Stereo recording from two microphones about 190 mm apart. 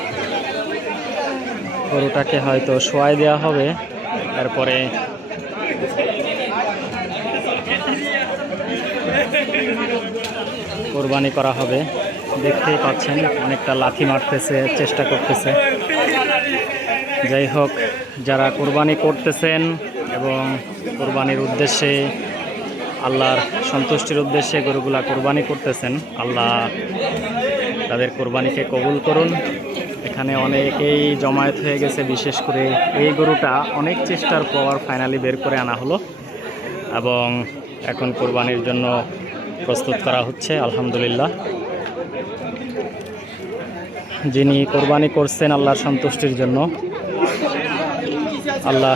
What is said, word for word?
গরুটাকে হয়তো শোয়াই দেওয়া হবে, তারপরে কোরবানি করা হবে। দেখতেই পাচ্ছেন অনেকটা লাথি মারতেছে, চেষ্টা করতেছে। যাই হোক, যারা কোরবানি করতেছেন এবং কোরবানির উদ্দেশ্যে, আল্লাহর সন্তুষ্টির উদ্দেশ্যে গরুগুলা কোরবানি করতেছেন, আল্লাহ তাদের কোরবানিকে কবুল করুন। এখানে অনেকেই জমায়েত হয়ে গেছে। বিশেষ করে এই গরুটা অনেক চেষ্টার পর ফাইনালি বের করে আনা হলো এবং এখন কোরবানির জন্য প্রস্তুত করা হচ্ছে। আলহামদুলিল্লাহ, যিনি কোরবানি করছেন আল্লাহর সন্তুষ্টির জন্য, আল্লাহ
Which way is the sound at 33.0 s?
15° left (ahead or behind).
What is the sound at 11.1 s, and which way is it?
A man's voice, centre (ahead or behind).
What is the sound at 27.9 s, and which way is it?
A man's voice, 5° left (ahead or behind).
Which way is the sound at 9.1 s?
60° left (ahead or behind).